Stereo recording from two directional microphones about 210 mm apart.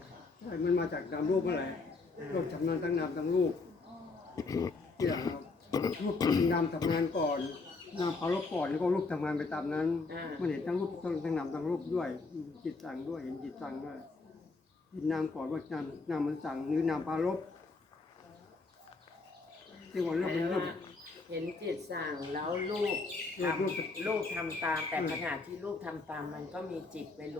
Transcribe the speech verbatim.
ใช่มันมาจากนามรูปเมื่อไหร่โลกทำงานทั้งนามทั้งรูปที่เรารูปนามทำงานก่อนนามเคารพก่อนแล้วก็รูปทำงานไปตามนั้นมันเห็นทั้งรูปทั้งนามทั้งรูปด้วยจิตสั่งด้วยเห็นจิตสั่งด้วยเห็นนามก่อนว่านามนามมันสั่งหรือนามเคารพที่ว่าเรื่องเรื่องเห็นจิตสั่งแล้วรูปทำรูปทำตามแต่ขณะที่รูปทำตามมันก็มีจิตไปรู้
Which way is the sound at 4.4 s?
15° left (ahead or behind).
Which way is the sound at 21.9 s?
55° right (ahead or behind).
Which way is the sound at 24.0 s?
10° right (ahead or behind).